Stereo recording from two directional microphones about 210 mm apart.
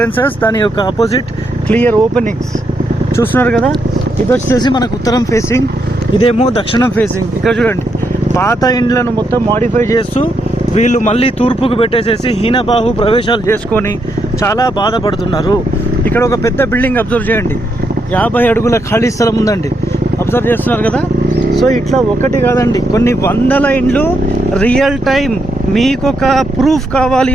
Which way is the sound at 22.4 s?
15° left (ahead or behind).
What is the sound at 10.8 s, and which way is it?
Speech, 35° left (ahead or behind).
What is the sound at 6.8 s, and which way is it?
Speech, 10° left (ahead or behind).